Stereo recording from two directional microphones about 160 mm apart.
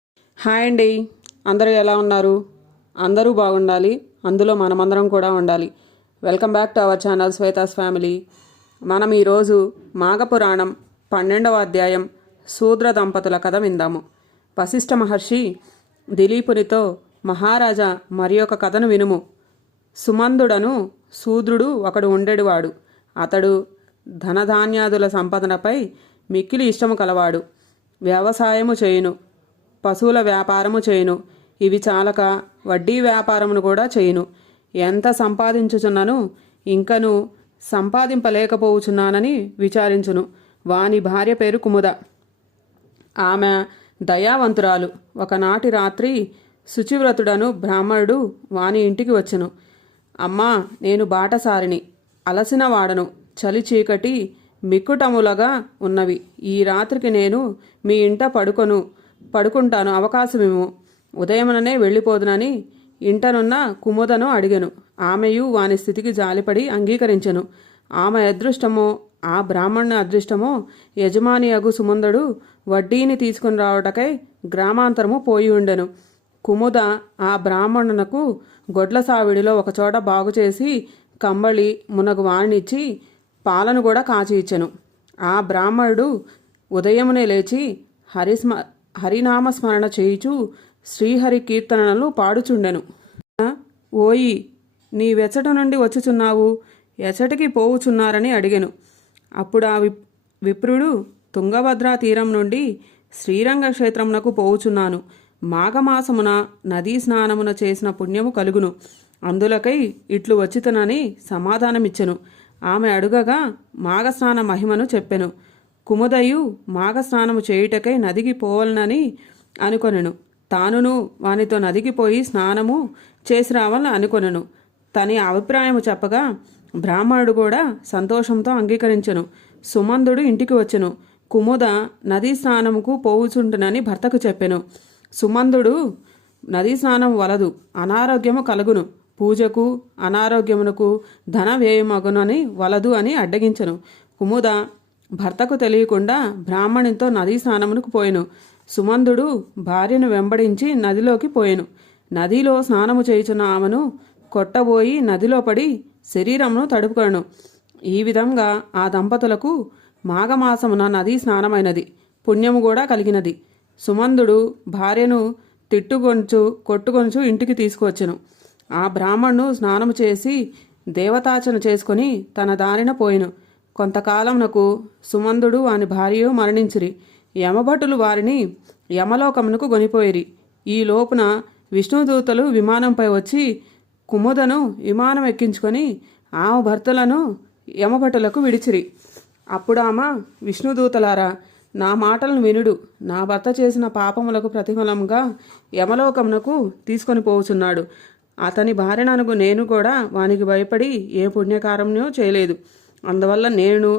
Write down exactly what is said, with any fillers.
Hi అండి, అందరూ ఎలా ఉన్నారు? అందరూ బాగుండాలి, అందులో మనమందరం కూడా ఉండాలి. Welcome back to our channel Shweta's family. మనం ఈరోజు మాఘపురాణం పన్నెండవ అధ్యాయం శూద్ర దంపతుల కథ విందాము. వశిష్ఠ మహర్షి దిలీపునితో, మహారాజా మరి ఒక కథను వినుము. సుమందుడను శూద్రుడు ఒకడు ఉండేవాడు. అతడు ధనధాన్యాదుల సంపదనపై మిక్కిలి ఇష్టము కలవాడు. వ్యవసాయము చేయును, పశువుల వ్యాపారము చేయును, ఇవి చాలక వడ్డీ వ్యాపారమును కూడా చేయును. ఎంత సంపాదించుచున్నను ఇంకను సంపాదింపలేకపోవచ్చున్నానని విచారించును. వాని భార్య పేరు కుముద. ఆమె దయావంతురాలు. ఒకనాటి రాత్రి శుచివ్రతుడను బ్రాహ్మణుడు వాని ఇంటికి వచ్చెను. అమ్మా, నేను బాటసారిని, అలసిన వాడను, చలి చీకటి మిక్కుటములగా ఉన్నవి. ఈ రాత్రికి నేను మీ ఇంట పడుకొను పడుకుంటాను అవకాశమేమో, ఉదయముననే వెళ్ళిపోదునని ఇంటనున్న కుముదను అడిగెను. ఆమెయు వాని స్థితికి జాలిపడి అంగీకరించెను. ఆమె అదృష్టమో ఆ బ్రాహ్మణుని అదృష్టమో యజమాని అగు సుమందుడు వడ్డీని తీసుకుని రావటకై గ్రామాంతరము పోయి ఉండెను. కుముద ఆ బ్రాహ్మణునకు గొడ్ల సావిడిలో ఒకచోట బాగుచేసి కంబళి మునగు వాణిచ్చి పాలను కూడా కాచి ఇచ్చెను. ఆ బ్రాహ్మణుడు ఉదయమునే లేచి హరిస్మ హరినామస్మరణ చేయుచు శ్రీహరి కీర్తనలు పాడుచుండెను. ఓయి, నీ వెచ్చట నుండి వచ్చుచున్నావు, ఎచ్చటికి పోవుచున్నారని అడిగెను. అప్పుడు ఆ విప్ విప్రుడు తుంగభద్రా తీరం నుండి శ్రీరంగ క్షేత్రమునకు పోవుచున్నాను. మాఘమాసమున నదీ స్నానమున చేసిన పుణ్యము కలుగును, అందులకై ఇట్లు వచ్చితనని సమాధానమిచ్చెను. ఆమె అడుగగా మాఘస్నాన మహిమను చెప్పెను. కుముదయు మాఘస్నానము చేయుటకై నదికి పోవలనని అనుకొనెను. తానును వానితో నదికి పోయి స్నానము చేసి రావాలని అనుకొనెను. తని అభిప్రాయము చెప్పగా బ్రాహ్మణుడు కూడా సంతోషంతో అంగీకరించెను. సుమందుడు ఇంటికి వచ్చెను. కుముద నదీ స్నానముకు పోవుచుంటునని భర్తకు చెప్పెను. సుమందుడు, నదీ స్నానం వలదు, అనారోగ్యము కలుగును, పూజకు అనారోగ్యమునకు ధన వ్యయమగునని వలదు అని అడ్డగించెను. కుముద భర్తకు తెలియకుండా బ్రాహ్మణునితో నదీ స్నానమునకు పోయెను. సుమందుడు భార్యను వెంబడించి నదిలోకి పోయెను. నదిలో స్నానము చేయుచున్న ఆమెను కొట్టబోయి నదిలో పడి శరీరమును తడుపుకొనెను. ఈ విధంగా ఆ దంపతులకు మాఘమాసమున నదీ స్నానమైనది, పుణ్యము కూడా కలిగినది. సుమందుడు భార్యను తిట్టుకొంచు కొట్టుకొంచు ఇంటికి తీసుకువచ్చెను. ఆ బ్రాహ్మణుడు స్నానము చేసి దేవతార్చన చేసుకుని తన దారిన పోయెను. కొంతకాలమునకు సుమందుడు వాని భార్యయు మరణించిరి. యమభటులు వారిని యమలోకమునకు గొనిపోయిరి. ఈ లోపున విష్ణుదూతలు విమానంపై వచ్చి కుముదను విమానం ఎక్కించుకొని ఆమె భర్తలను యమభటులకు విడిచిరి. అప్పుడు ఆమె, విష్ణుదూతలారా, నా మాటలను వినుడు. నా భర్త చేసిన పాపములకు ప్రతిఫలంగా యమలోకమునకు తీసుకొని పోవుచున్నాడు. అతని భార్యననుగు నేను కూడా వానికి భయపడి ఏ పుణ్యకార్యము చేయలేదు. అందువల్ల నేను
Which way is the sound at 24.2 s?
35° left (ahead or behind).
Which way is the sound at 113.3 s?
40° left (ahead or behind).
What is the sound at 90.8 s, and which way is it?
Speech, 30° left (ahead or behind).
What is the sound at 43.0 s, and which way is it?
Speech, 30° left (ahead or behind).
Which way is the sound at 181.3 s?
30° left (ahead or behind).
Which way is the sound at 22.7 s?
35° left (ahead or behind).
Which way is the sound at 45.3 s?
30° left (ahead or behind).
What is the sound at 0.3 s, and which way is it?
A woman's voice, 50° left (ahead or behind).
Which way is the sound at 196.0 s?
45° left (ahead or behind).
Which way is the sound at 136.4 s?
35° left (ahead or behind).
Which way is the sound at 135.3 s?
25° left (ahead or behind).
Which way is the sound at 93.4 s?
40° left (ahead or behind).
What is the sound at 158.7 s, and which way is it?
Speech, 35° left (ahead or behind).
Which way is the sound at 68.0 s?
35° left (ahead or behind).